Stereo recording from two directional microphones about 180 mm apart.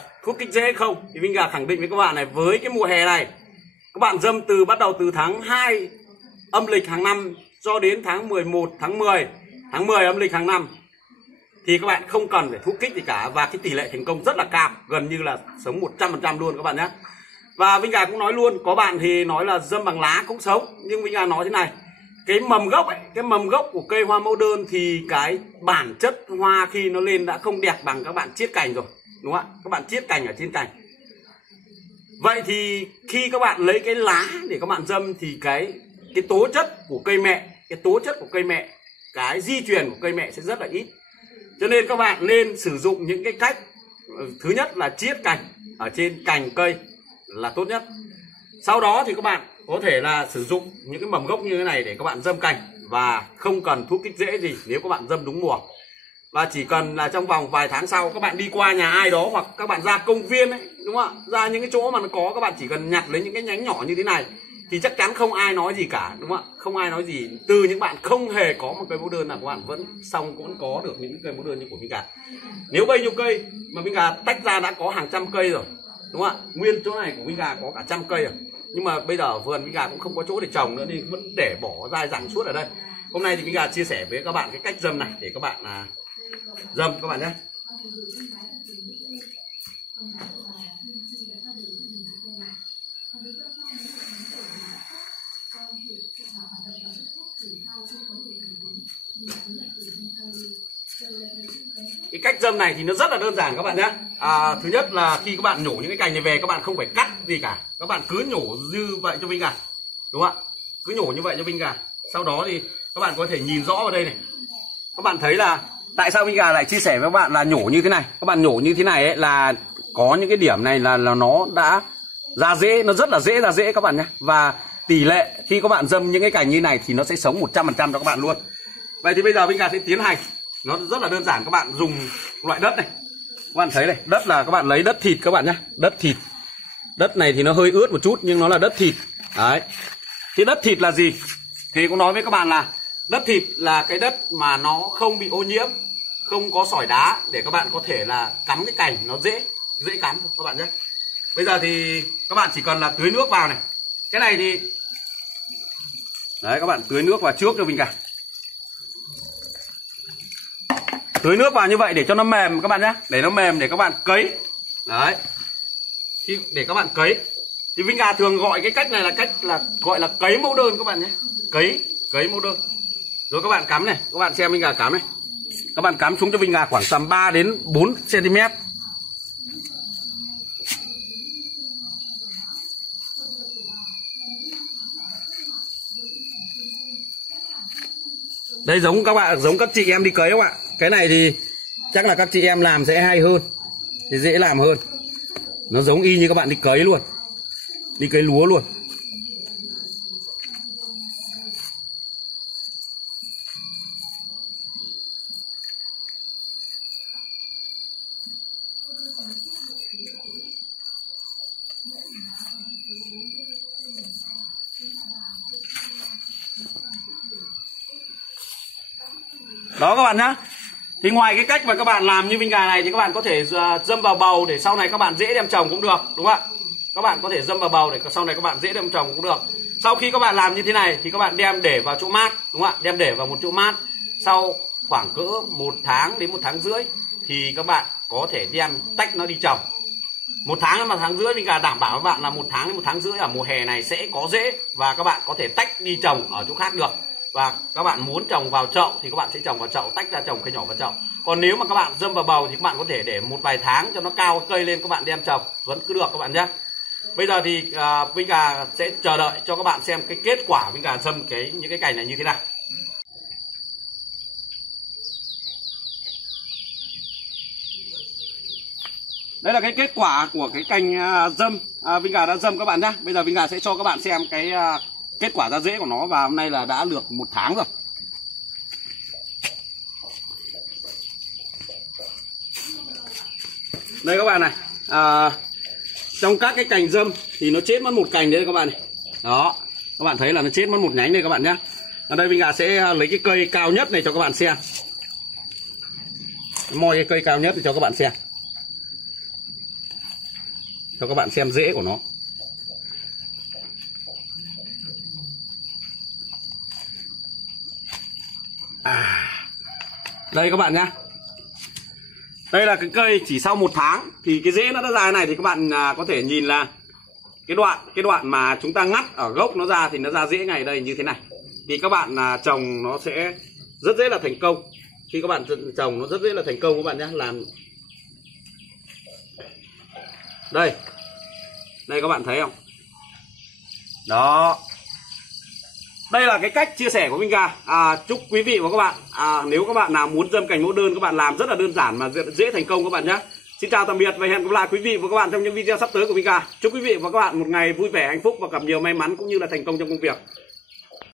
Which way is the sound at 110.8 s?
5° right (ahead or behind).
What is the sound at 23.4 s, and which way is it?
A man's voice, centre (ahead or behind).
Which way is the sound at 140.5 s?
25° right (ahead or behind).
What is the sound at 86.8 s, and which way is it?
Speech, 5° right (ahead or behind).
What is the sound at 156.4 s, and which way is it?
A man's voice, centre (ahead or behind).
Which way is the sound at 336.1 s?
5° right (ahead or behind).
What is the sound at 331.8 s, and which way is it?
A man's voice, 5° right (ahead or behind).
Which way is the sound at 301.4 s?
45° right (ahead or behind).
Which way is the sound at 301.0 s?
25° right (ahead or behind).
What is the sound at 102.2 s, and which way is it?
Speech, 5° right (ahead or behind).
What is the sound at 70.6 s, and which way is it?
A man's voice, 5° right (ahead or behind).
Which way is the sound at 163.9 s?
Centre (ahead or behind).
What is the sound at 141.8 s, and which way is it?
A man's voice, centre (ahead or behind).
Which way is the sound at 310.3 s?
35° right (ahead or behind).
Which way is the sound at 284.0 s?
10° right (ahead or behind).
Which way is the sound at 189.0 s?
35° right (ahead or behind).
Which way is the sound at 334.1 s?
20° right (ahead or behind).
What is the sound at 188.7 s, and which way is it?
Speech, 20° right (ahead or behind).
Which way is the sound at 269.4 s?
15° right (ahead or behind).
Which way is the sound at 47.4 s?
Centre (ahead or behind).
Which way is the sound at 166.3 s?
Centre (ahead or behind).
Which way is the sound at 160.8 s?
20° right (ahead or behind).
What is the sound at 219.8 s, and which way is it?
A man's voice, centre (ahead or behind).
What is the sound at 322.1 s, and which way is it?
Speech, 15° right (ahead or behind).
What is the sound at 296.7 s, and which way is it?
Speech, 35° right (ahead or behind).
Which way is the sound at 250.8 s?
Centre (ahead or behind).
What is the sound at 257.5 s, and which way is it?
Jingle bell, 5° left (ahead or behind).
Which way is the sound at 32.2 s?
Centre (ahead or behind).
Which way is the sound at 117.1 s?
20° right (ahead or behind).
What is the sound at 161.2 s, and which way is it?
A man's voice, 5° right (ahead or behind).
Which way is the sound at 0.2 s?
Centre (ahead or behind).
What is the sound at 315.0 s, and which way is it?
Speech, centre (ahead or behind).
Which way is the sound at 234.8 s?
Centre (ahead or behind).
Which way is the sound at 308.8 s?
35° right (ahead or behind).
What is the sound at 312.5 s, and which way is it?
Speech, 10° right (ahead or behind).